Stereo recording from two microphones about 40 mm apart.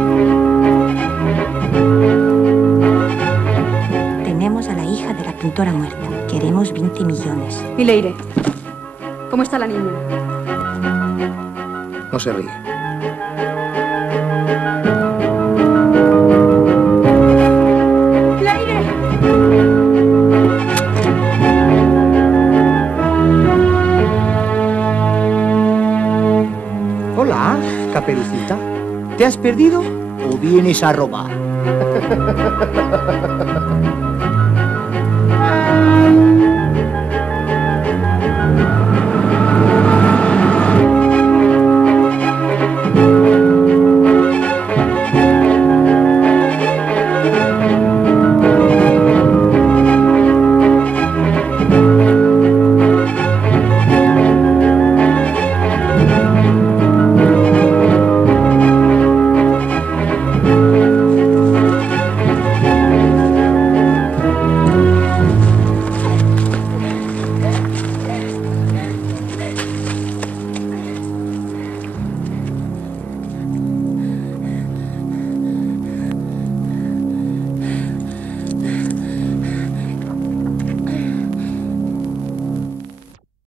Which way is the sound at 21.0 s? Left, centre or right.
Left.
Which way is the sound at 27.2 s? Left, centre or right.
Left.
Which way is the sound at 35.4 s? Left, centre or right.
Left.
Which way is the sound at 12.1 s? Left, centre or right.
Left.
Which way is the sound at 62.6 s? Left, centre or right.
Left.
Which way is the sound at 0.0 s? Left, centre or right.
Left.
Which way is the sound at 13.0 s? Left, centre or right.
Left.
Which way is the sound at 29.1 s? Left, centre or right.
Left.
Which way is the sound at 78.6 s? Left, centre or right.
Left.